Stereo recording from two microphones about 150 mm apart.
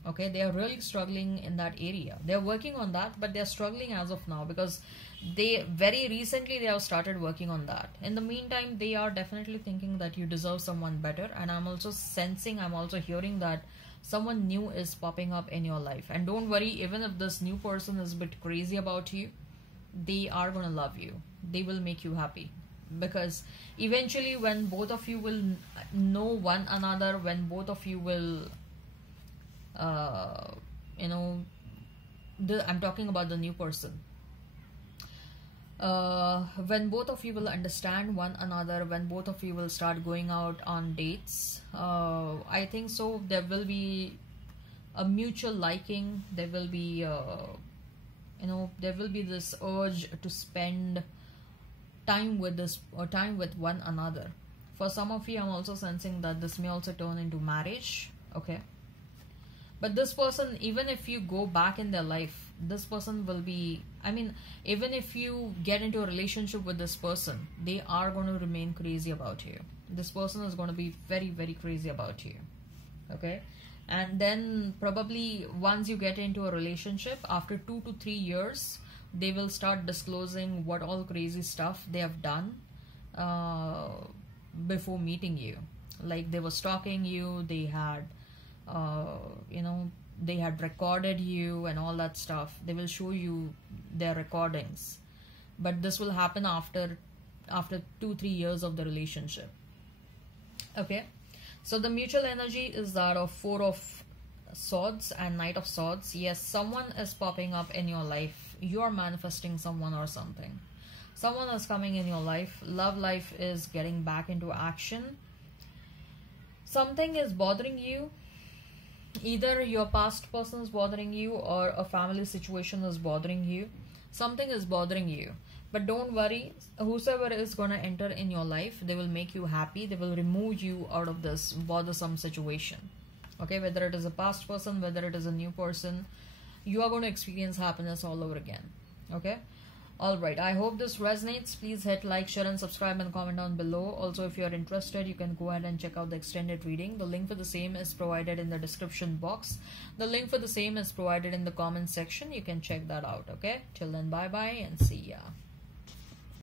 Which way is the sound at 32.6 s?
55° left (ahead or behind).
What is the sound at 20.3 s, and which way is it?
Speech, 55° left (ahead or behind).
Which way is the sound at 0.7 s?
60° left (ahead or behind).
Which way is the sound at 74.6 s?
45° left (ahead or behind).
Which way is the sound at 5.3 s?
45° left (ahead or behind).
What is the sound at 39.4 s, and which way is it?
Speech, 60° left (ahead or behind).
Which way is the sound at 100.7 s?
50° left (ahead or behind).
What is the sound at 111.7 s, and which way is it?
Speech, 50° left (ahead or behind).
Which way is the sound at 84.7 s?
60° left (ahead or behind).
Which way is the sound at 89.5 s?
60° left (ahead or behind).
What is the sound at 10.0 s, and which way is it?
A woman's voice, 60° left (ahead or behind).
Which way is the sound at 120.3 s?
50° left (ahead or behind).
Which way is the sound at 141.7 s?
50° left (ahead or behind).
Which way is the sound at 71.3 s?
45° left (ahead or behind).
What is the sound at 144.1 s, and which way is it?
Speech, 40° left (ahead or behind).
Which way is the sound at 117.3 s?
45° left (ahead or behind).